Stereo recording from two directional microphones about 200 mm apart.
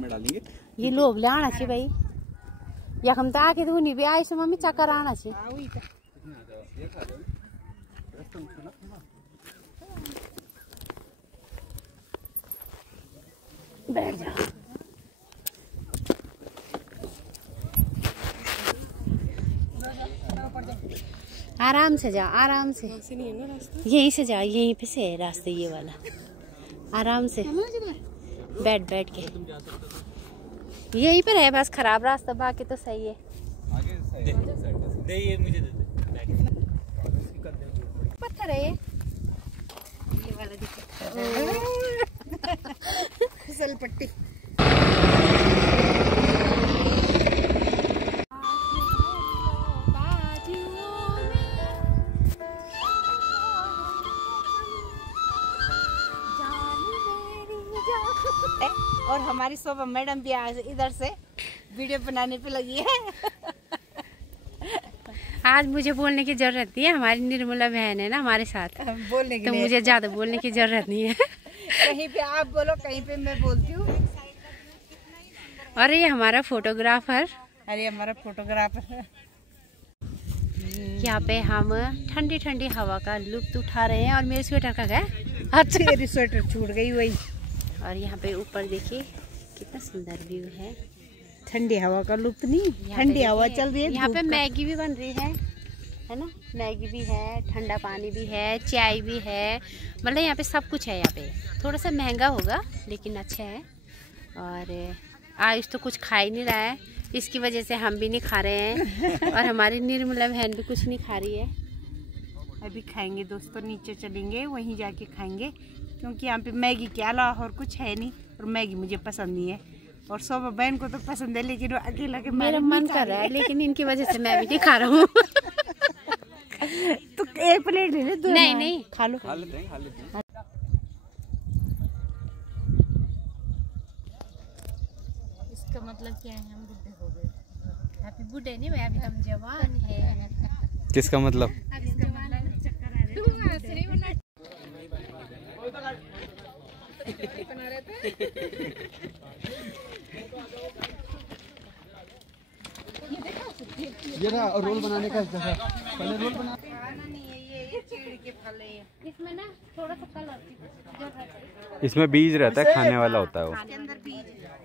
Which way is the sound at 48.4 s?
30° left (ahead or behind).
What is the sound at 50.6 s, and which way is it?
Music, 30° left (ahead or behind).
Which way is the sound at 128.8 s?
35° right (ahead or behind).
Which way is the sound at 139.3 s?
15° right (ahead or behind).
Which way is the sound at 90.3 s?
5° right (ahead or behind).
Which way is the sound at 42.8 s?
25° right (ahead or behind).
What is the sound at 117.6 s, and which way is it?
Speech, 5° right (ahead or behind).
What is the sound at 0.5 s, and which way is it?
Speech, 10° left (ahead or behind).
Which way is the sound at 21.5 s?
35° right (ahead or behind).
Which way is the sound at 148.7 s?
30° left (ahead or behind).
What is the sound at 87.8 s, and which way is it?
Speech, 10° right (ahead or behind).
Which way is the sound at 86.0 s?
40° left (ahead or behind).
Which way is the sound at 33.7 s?
30° right (ahead or behind).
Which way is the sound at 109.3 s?
10° right (ahead or behind).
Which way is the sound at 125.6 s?
5° right (ahead or behind).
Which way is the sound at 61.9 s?
5° left (ahead or behind).